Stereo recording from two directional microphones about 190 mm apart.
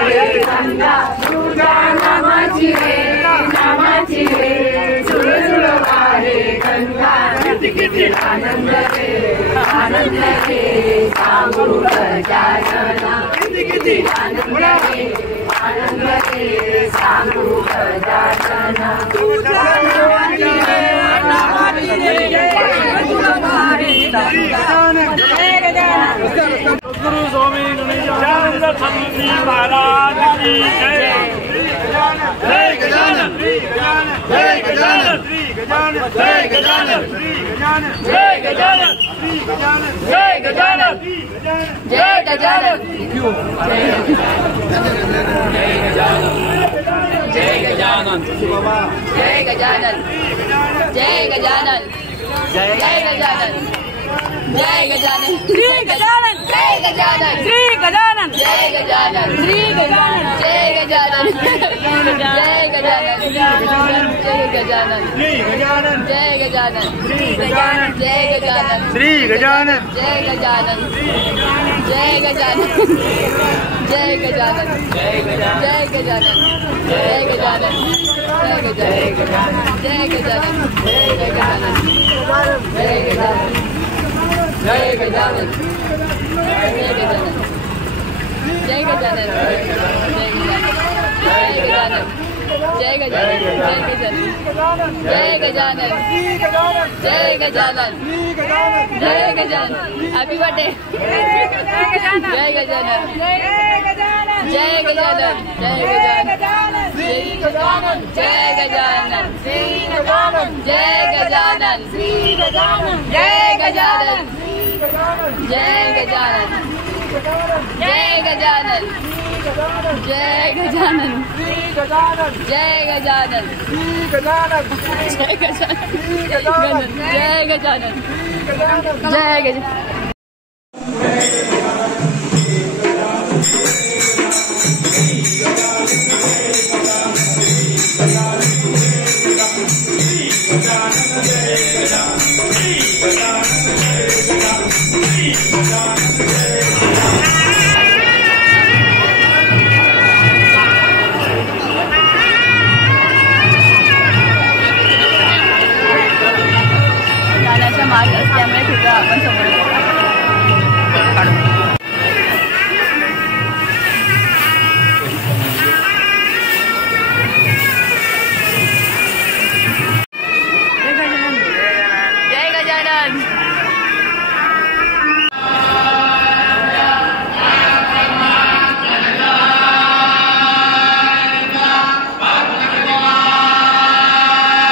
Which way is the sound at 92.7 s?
25° right (ahead or behind).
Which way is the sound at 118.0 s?
25° right (ahead or behind).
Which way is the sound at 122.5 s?
25° right (ahead or behind).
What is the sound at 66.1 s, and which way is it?
Speech, 20° right (ahead or behind).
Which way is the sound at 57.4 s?
5° left (ahead or behind).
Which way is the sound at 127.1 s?
25° right (ahead or behind).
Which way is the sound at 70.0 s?
25° right (ahead or behind).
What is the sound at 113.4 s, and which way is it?
Female singing, 25° right (ahead or behind).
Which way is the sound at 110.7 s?
25° right (ahead or behind).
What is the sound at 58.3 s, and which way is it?
Speech, 20° right (ahead or behind).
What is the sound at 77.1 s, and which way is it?
Speech, 25° right (ahead or behind).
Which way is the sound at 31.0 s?
10° right (ahead or behind).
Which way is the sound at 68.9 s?
5° left (ahead or behind).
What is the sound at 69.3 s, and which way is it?
Speech, 10° left (ahead or behind).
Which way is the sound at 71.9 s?
25° right (ahead or behind).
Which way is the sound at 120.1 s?
25° right (ahead or behind).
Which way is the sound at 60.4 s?
25° right (ahead or behind).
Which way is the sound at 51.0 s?
25° right (ahead or behind).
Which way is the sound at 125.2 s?
25° right (ahead or behind).